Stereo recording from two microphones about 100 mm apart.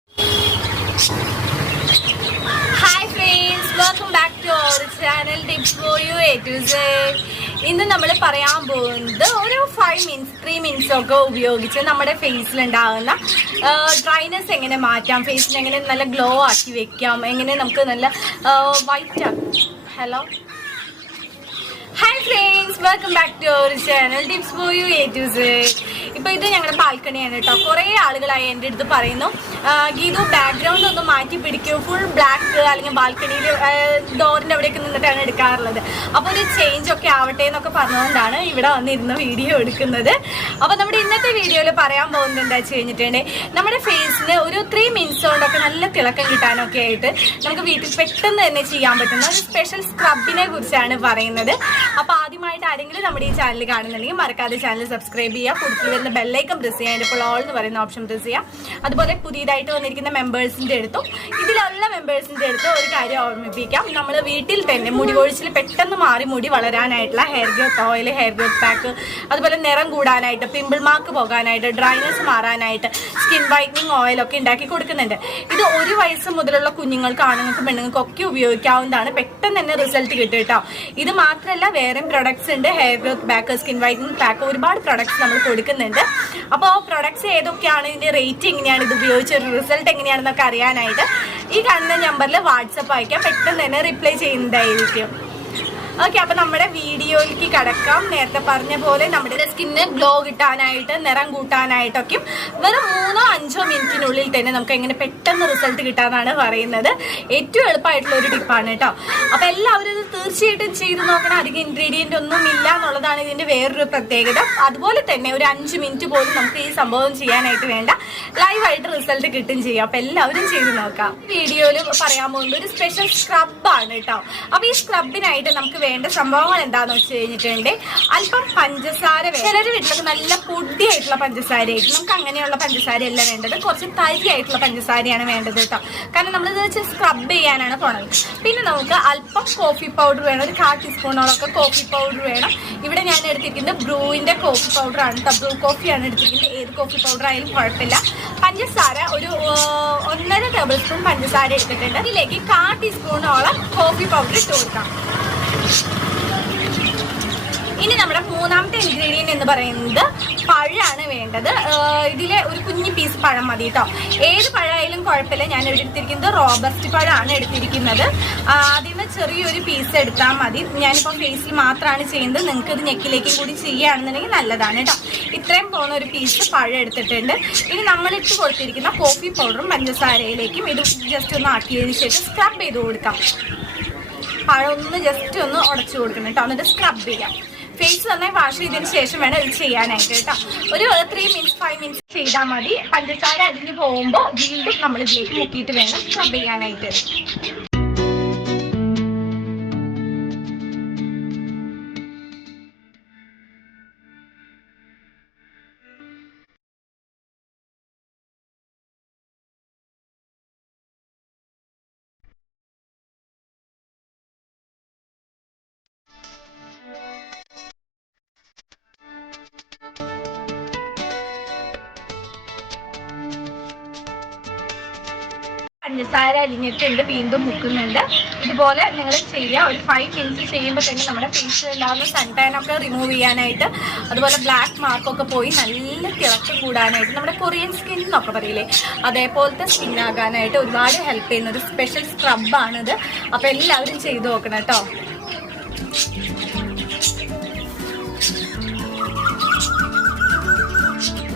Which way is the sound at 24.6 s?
5° right (ahead or behind).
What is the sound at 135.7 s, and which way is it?
A woman's voice, 5° right (ahead or behind).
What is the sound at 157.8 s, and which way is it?
A woman's voice, centre (ahead or behind).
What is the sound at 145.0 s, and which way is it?
Speech, 30° right (ahead or behind).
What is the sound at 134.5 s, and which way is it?
A woman's voice, 25° right (ahead or behind).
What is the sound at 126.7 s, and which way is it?
A woman's voice, centre (ahead or behind).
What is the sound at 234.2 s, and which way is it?
Speech, 30° right (ahead or behind).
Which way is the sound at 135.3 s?
25° right (ahead or behind).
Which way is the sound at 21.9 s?
Centre (ahead or behind).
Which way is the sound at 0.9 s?
30° right (ahead or behind).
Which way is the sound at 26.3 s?
Centre (ahead or behind).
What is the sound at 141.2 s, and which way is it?
A woman's voice, 30° right (ahead or behind).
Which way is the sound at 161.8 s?
Centre (ahead or behind).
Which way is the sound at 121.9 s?
25° right (ahead or behind).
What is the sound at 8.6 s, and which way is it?
Speech, 35° right (ahead or behind).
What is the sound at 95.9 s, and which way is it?
A woman's voice, centre (ahead or behind).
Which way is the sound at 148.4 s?
Centre (ahead or behind).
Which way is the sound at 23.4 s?
Centre (ahead or behind).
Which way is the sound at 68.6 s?
Centre (ahead or behind).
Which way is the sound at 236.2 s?
25° right (ahead or behind).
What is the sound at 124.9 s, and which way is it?
A woman's voice, centre (ahead or behind).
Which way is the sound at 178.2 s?
25° right (ahead or behind).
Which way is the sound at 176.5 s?
5° right (ahead or behind).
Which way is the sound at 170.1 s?
25° right (ahead or behind).